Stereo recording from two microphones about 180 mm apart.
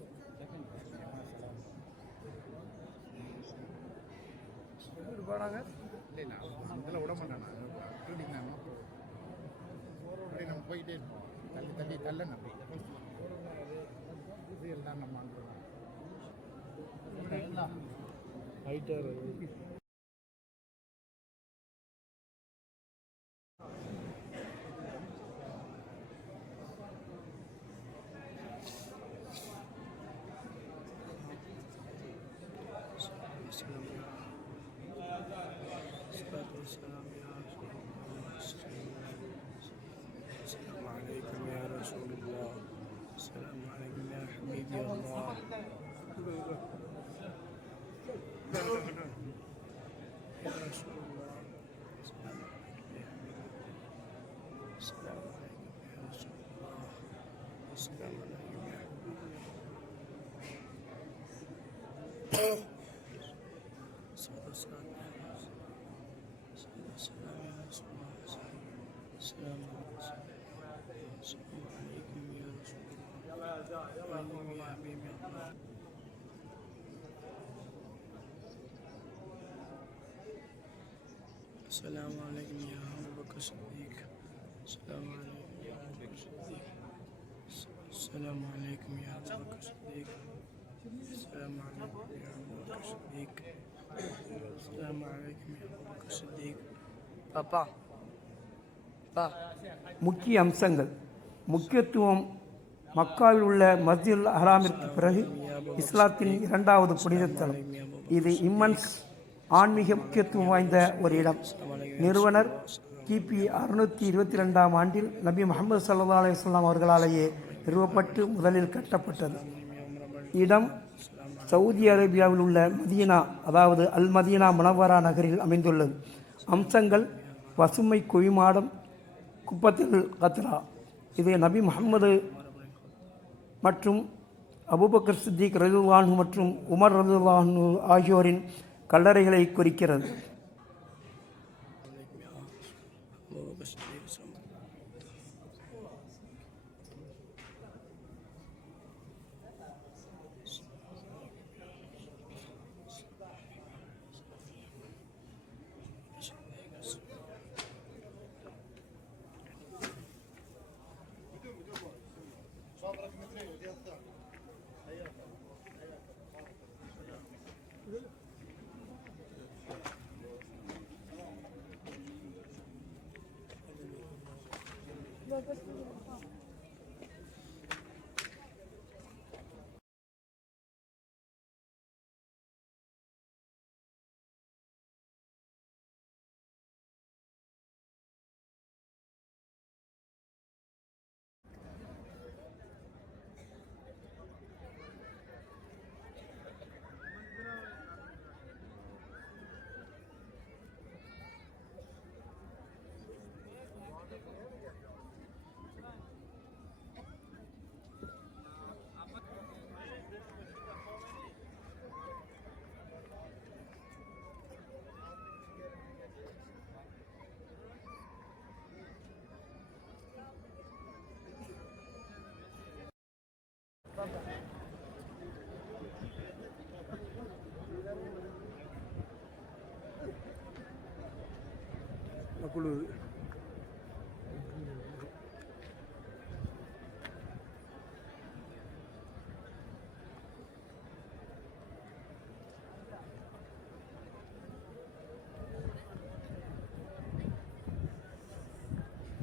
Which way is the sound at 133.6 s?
5° left (ahead or behind).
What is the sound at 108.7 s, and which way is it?
A man's voice, 15° left (ahead or behind).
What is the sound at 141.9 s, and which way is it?
Music, 20° right (ahead or behind).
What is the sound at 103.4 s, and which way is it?
A man's voice, 10° left (ahead or behind).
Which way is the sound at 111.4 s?
20° right (ahead or behind).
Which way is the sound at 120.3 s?
10° left (ahead or behind).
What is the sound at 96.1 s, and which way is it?
A man's voice, 5° right (ahead or behind).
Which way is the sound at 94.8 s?
15° right (ahead or behind).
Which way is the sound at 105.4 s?
15° right (ahead or behind).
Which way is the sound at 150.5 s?
35° right (ahead or behind).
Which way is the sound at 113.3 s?
20° left (ahead or behind).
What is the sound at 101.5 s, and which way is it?
A man's voice, 10° left (ahead or behind).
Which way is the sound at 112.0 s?
15° left (ahead or behind).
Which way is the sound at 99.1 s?
Centre (ahead or behind).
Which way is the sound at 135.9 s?
10° left (ahead or behind).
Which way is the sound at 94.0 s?
50° left (ahead or behind).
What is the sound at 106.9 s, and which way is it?
A man's voice, 10° right (ahead or behind).